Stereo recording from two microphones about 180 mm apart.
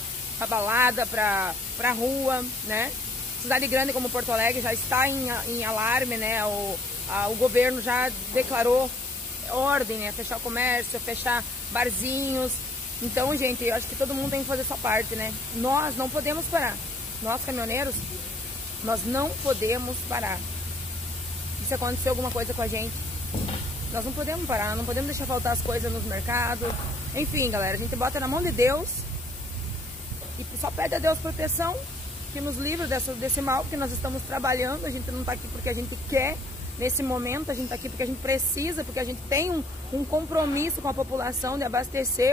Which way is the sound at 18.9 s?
15° right (ahead or behind).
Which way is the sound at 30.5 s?
15° right (ahead or behind).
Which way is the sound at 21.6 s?
15° right (ahead or behind).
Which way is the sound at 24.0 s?
15° right (ahead or behind).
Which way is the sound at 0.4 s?
10° right (ahead or behind).